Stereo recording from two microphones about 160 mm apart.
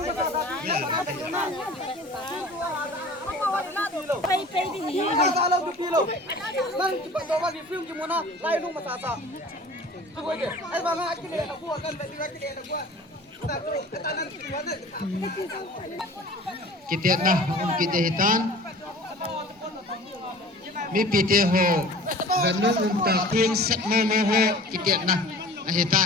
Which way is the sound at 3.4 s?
10° left (ahead or behind).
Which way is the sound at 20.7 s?
55° right (ahead or behind).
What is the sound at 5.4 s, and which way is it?
Speech, 40° right (ahead or behind).